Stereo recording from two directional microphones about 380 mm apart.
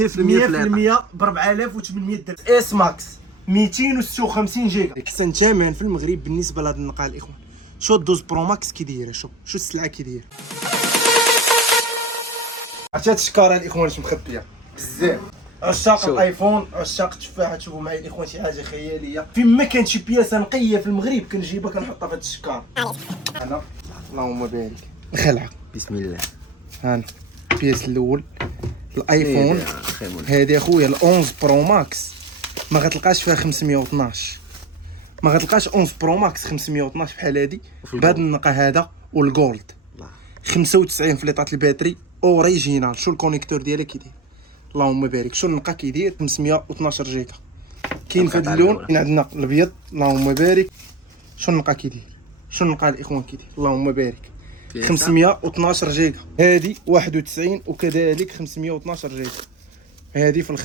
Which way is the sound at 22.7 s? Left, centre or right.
Centre.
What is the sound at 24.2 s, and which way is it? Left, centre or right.
Speech, centre.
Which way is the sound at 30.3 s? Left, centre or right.
Right.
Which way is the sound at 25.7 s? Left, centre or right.
Centre.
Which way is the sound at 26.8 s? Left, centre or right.
Right.